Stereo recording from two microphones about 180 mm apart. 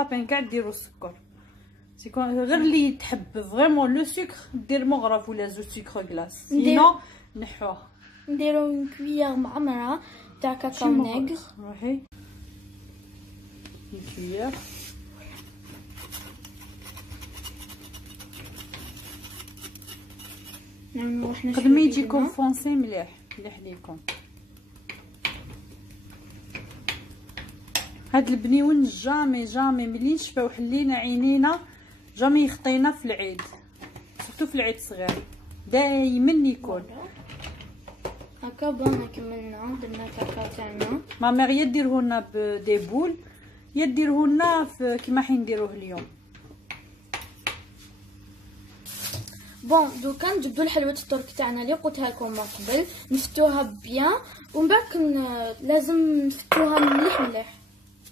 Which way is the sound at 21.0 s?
45° right (ahead or behind).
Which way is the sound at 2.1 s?
20° left (ahead or behind).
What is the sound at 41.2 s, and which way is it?
Speech, 20° left (ahead or behind).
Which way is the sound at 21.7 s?
20° left (ahead or behind).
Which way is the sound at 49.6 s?
20° right (ahead or behind).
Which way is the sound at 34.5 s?
20° left (ahead or behind).